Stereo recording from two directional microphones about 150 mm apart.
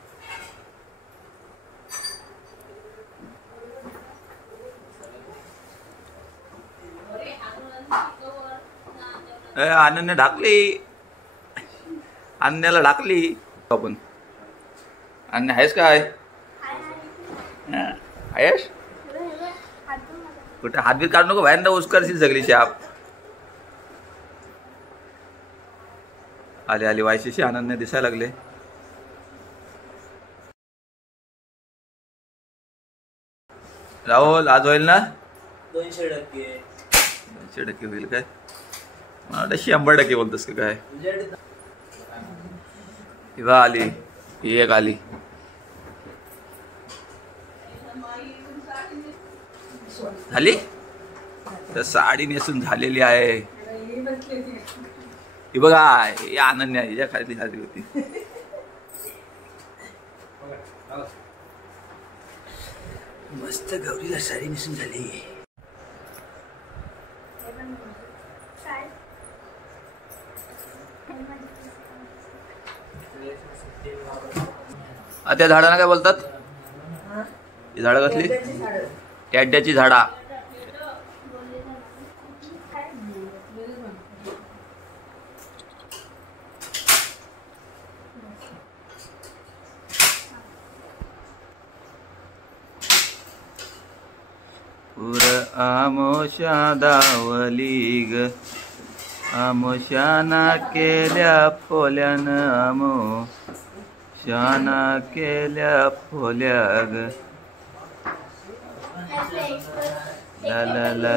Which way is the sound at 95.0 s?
15° right (ahead or behind).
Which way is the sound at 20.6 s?
15° right (ahead or behind).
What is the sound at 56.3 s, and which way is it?
A man's voice, 5° right (ahead or behind).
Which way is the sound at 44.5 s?
35° right (ahead or behind).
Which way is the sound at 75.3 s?
15° right (ahead or behind).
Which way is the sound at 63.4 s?
10° left (ahead or behind).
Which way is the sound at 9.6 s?
10° right (ahead or behind).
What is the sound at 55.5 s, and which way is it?
Speech, 20° right (ahead or behind).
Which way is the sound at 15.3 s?
5° right (ahead or behind).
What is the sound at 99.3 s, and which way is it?
Mantra, 15° right (ahead or behind).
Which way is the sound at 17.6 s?
Centre (ahead or behind).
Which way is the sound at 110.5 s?
15° right (ahead or behind).